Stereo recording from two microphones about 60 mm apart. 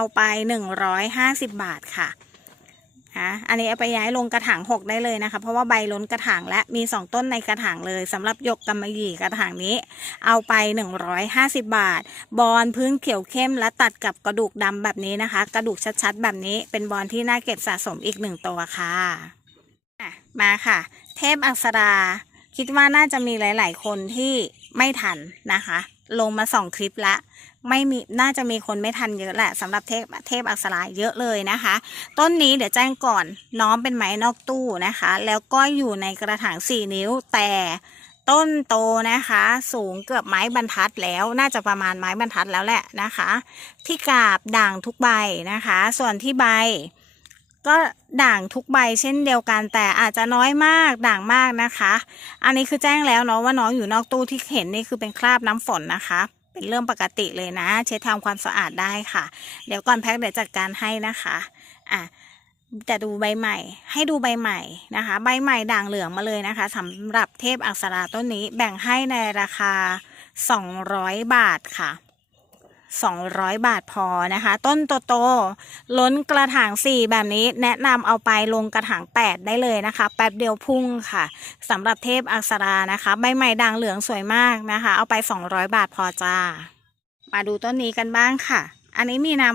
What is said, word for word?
เอาไปหนึ่งร้อยห้าสิบบาทค่ะนะอันนี้เอาไปย้ายลงกระถางหกได้เลยนะคะเพราะว่าใบล้นกระถางและมีสองต้นในกระถางเลยสำหรับหยกกำมะหยี่กระถางนี้เอาไปหนึ่งร้อยห้าสิบบาทบอนพื้นเขียวเข้มและตัดกับกระดูกดำแบบนี้นะคะกระดูกชัดๆแบบนี้เป็นบอนที่น่าเก็บสะสมอีกหนึ่งตัวค่ะมาค่ะเทพอักษราคิดว่าน่าจะมีหลายๆคนที่ไม่ทันนะคะลงมาสองคลิปละไม่มีน่าจะมีคนไม่ทันเยอะแหละสำหรับเทพเทพอักษราเยอะเลยนะคะต้นนี้เดี๋ยวแจ้งก่อนน้องเป็นไม้นอกตู้นะคะแล้วก็อยู่ในกระถางสี่นิ้วแต่ต้นโตนะคะสูงเกือบไม้บรรทัดแล้วน่าจะประมาณไม้บรรทัดแล้วแหละนะคะที่กาบด่างทุกใบนะคะส่วนที่ใบก็ด่างทุกใบเช่นเดียวกันแต่อาจจะน้อยมากด่างมากนะคะอันนี้คือแจ้งแล้วเนาะว่าน้องอยู่นอกตู้ที่เห็นนี่คือเป็นคราบน้ำฝนนะคะเป็นเรื่องปกติเลยนะเช็ดทำความสะอาดได้ค่ะเดี๋ยวก่อนแพ็คเดี๋ยวจัดการให้นะคะอ่ะแต่ดูใบใหม่ให้ดูใบใหม่นะคะใบใหม่ด่างเหลืองมาเลยนะคะสำหรับเทพอักษราต้นนี้แบ่งให้ในราคาสองร้อยบาทค่ะสองร้อยบาทพอนะคะต้นโตๆล้นกระถางสี่แบบนี้แนะนำเอาไปลงกระถางแปดได้เลยนะคะแป๊บเดียวพุ่งค่ะสำหรับเทพอักษรานะคะใบใหม่ด่างเหลืองสวยมากนะคะเอาไปสองร้อยบาทพอจ้ามาดูต้นนี้กันบ้างค่ะอันนี้มีนาม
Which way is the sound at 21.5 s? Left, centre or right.
Right.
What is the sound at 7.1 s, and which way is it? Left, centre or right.
A woman's voice, right.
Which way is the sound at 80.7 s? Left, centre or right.
Centre.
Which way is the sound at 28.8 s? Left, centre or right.
Right.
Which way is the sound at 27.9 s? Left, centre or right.
Right.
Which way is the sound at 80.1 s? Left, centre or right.
Centre.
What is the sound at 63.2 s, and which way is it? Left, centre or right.
A woman's voice, centre.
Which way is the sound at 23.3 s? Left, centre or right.
Right.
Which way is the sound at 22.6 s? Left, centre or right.
Right.